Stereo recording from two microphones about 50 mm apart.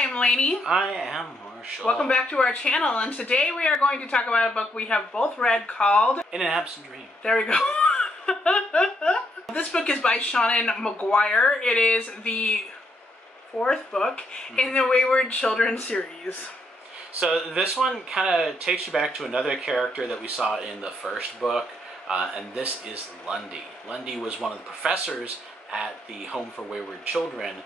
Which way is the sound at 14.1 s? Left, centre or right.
Centre.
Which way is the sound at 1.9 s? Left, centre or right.
Centre.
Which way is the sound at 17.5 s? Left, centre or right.
Centre.